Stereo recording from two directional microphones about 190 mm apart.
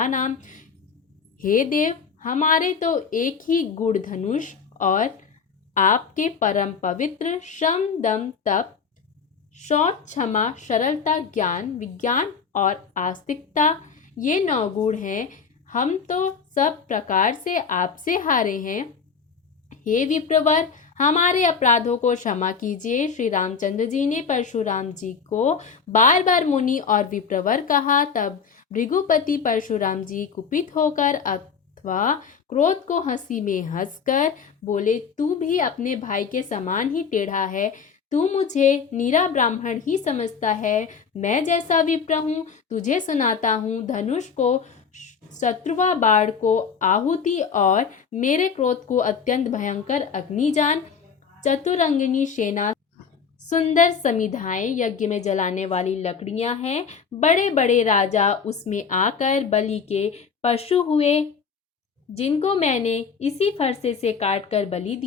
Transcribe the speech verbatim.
नाम। हे देव, हमारे तो एक ही गुण धनुष और आपके परम पवित्र श्रम दम तप शौच क्षमा सरलता ज्ञान विज्ञान और आस्तिकता ये नौ गुण हैं। हम तो सब प्रकार से आपसे हारे हैं। हे विप्रवर, हमारे अपराधों को क्षमा कीजिए। श्री रामचंद्र जी ने परशुराम जी को बार बार मुनि और विप्रवर कहा। तब भृगुपति परशुराम जी कुपित होकर अथवा क्रोध को हंसी में हंसकर बोले, तू भी अपने भाई के समान ही टेढ़ा है। तू मुझे नीरा ब्राह्मण ही समझता है। मैं जैसा विप्र हूँ तुझे सुनाता हूँ। धनुष को, शत्रुवा बाण को आहुति और मेरे क्रोध को अत्यंत भयंकर अग्नि जान। चतुरंगिनी सेना, सुंदर समिधाएं यज्ञ में जलाने वाली लकड़ियां हैं। बड़े बड़े राजा उसमें आकर बलि के पशु हुए, जिनको मैंने इसी फरसे से काट कर बलि दी।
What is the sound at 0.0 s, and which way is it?
A woman's voice, 40° left (ahead or behind).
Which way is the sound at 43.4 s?
40° left (ahead or behind).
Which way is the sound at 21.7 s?
40° left (ahead or behind).